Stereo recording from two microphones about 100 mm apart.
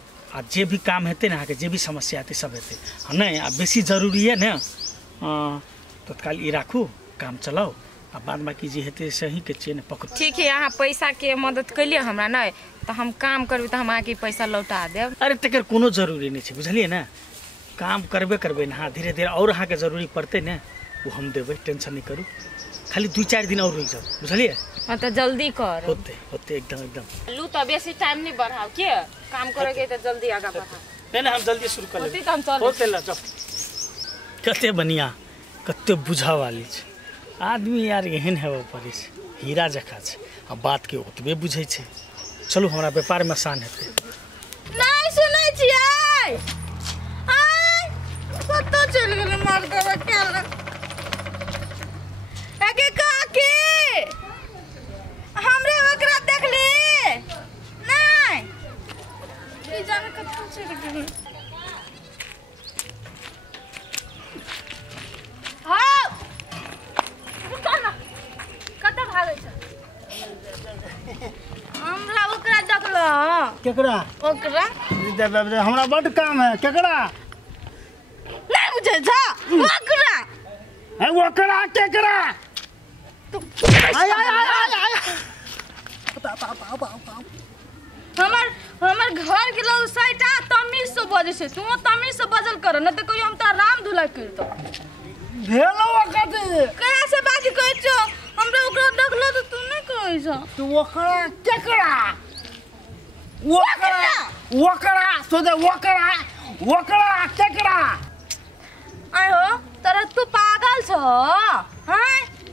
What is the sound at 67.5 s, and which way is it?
Dog, 15° right (ahead or behind).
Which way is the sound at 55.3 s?
Centre (ahead or behind).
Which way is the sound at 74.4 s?
5° right (ahead or behind).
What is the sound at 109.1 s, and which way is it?
A woman's voice, 10° right (ahead or behind).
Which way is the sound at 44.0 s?
15° left (ahead or behind).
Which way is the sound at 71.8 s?
Centre (ahead or behind).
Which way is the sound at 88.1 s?
5° right (ahead or behind).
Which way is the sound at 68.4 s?
15° right (ahead or behind).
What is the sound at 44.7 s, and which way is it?
Music, 5° right (ahead or behind).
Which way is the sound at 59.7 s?
Centre (ahead or behind).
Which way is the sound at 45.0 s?
Centre (ahead or behind).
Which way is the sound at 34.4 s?
Centre (ahead or behind).